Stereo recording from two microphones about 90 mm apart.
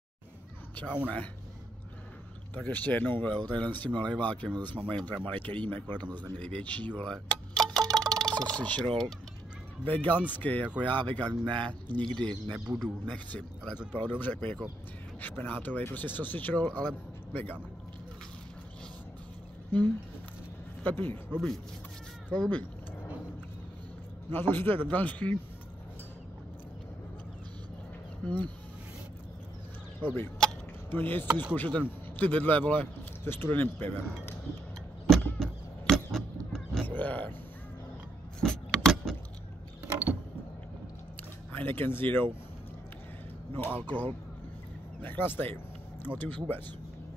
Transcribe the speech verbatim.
Čau, ne? Tak ještě jednou, vole, tady s tím nalejvákem, zase máme jen malý kelímek, vole, tam zase neměli větší, vole. Sausage roll. Veganský, jako já vegan, ne, nikdy, nebudu, nechci, ale to bylo dobře, jako, jako špenátový, prostě sausage roll, ale vegan. Hm, pepí, dobrý, to je dobrý. Na to, že to je veganský. Hm, dobrý. No nic, chci vyzkoušet ten, ty vidle, vole, se studeným pivem. Co je? Heineken Zero, no alkohol, nechlastej, no ty už vůbec.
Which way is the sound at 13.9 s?
20° left (ahead or behind).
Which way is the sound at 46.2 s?
20° left (ahead or behind).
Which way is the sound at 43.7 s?
20° left (ahead or behind).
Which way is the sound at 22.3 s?
15° left (ahead or behind).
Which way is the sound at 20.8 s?
20° left (ahead or behind).